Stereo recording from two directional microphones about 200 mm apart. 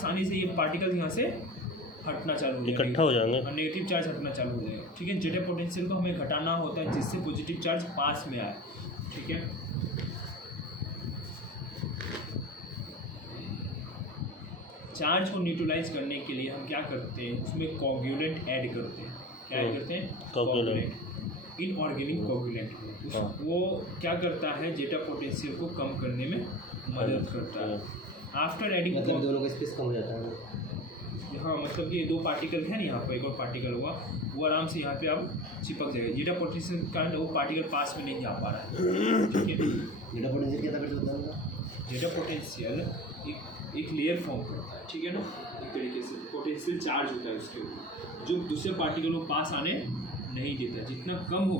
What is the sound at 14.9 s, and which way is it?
Speech, 50° left (ahead or behind).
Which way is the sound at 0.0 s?
45° left (ahead or behind).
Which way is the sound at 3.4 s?
45° left (ahead or behind).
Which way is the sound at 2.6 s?
30° left (ahead or behind).